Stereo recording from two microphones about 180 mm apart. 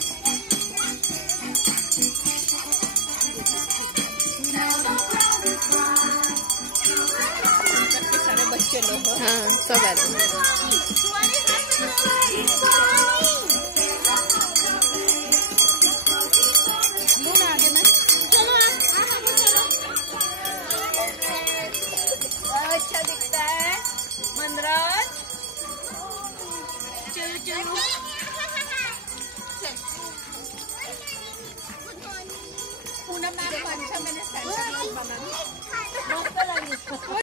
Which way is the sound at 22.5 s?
15° left (ahead or behind).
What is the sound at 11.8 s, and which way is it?
Music, 45° right (ahead or behind).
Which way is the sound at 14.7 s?
35° right (ahead or behind).